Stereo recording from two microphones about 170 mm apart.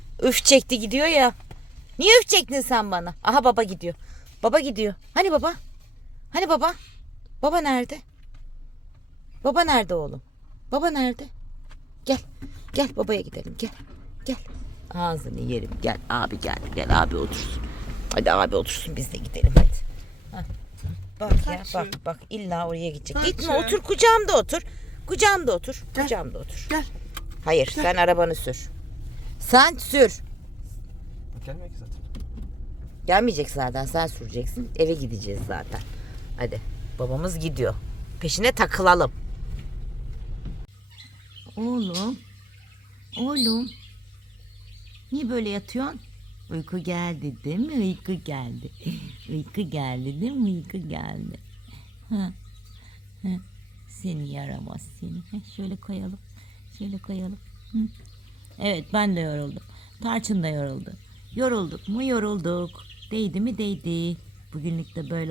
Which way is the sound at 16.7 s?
Centre (ahead or behind).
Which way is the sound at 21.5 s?
Centre (ahead or behind).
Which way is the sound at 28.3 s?
20° right (ahead or behind).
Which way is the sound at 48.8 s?
50° right (ahead or behind).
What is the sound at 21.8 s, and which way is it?
Speech, centre (ahead or behind).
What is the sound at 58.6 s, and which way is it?
Speech, 35° right (ahead or behind).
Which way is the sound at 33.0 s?
15° right (ahead or behind).